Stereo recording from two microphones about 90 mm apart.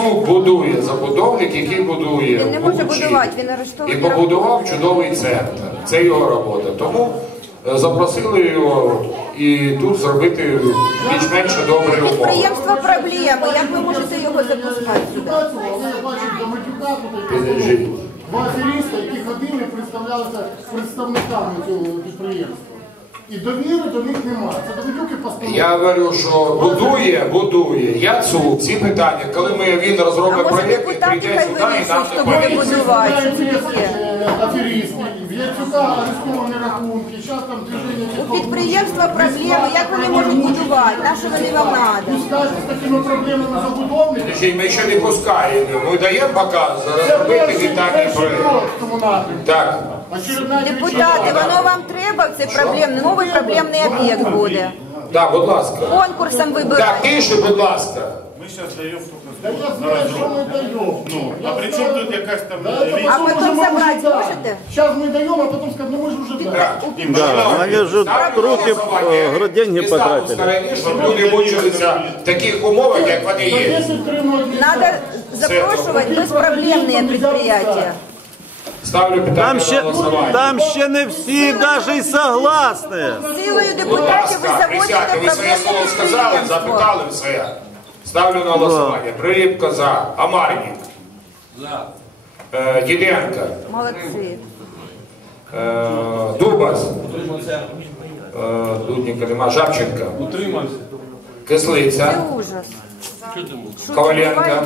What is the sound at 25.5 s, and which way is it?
A man's voice, 15° left (ahead or behind).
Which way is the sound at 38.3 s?
25° left (ahead or behind).